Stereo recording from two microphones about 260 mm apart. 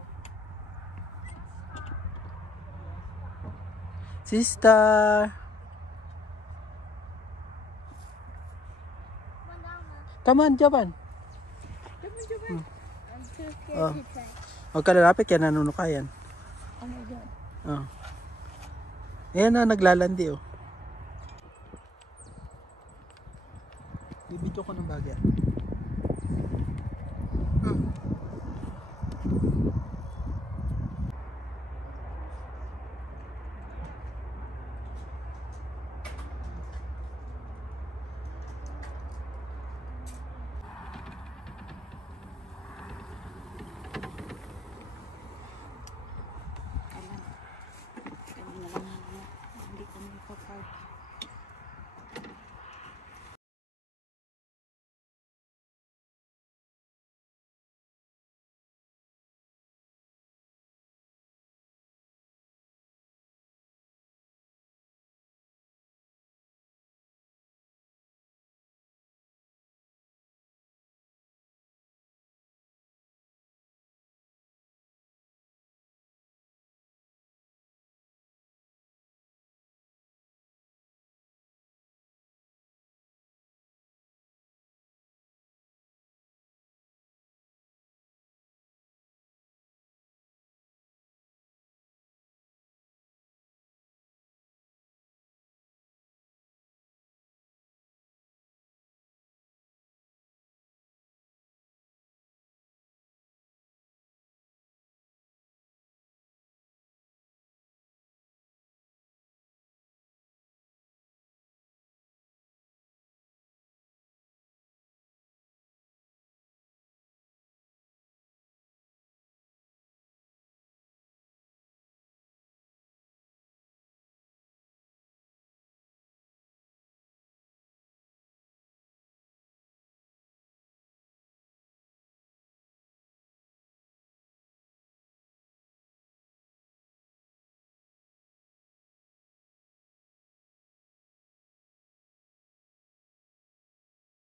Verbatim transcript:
Sister. Come on, Jovan. Come on, Jovan. Hmm. I'm too scared oh. to touch. Huwag ka lalapit, kaya nanunukayan. Oh my God. Oh. Ayan na, naglalandi oh. Bibidyo ko ng bagay. Hmm.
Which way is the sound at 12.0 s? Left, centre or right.
Left.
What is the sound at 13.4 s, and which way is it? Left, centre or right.
Speech, left.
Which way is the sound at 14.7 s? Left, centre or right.
Centre.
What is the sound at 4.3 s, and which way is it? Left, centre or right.
Speech, centre.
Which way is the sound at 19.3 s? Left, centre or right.
Centre.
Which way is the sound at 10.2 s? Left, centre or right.
Centre.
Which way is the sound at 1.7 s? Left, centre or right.
Left.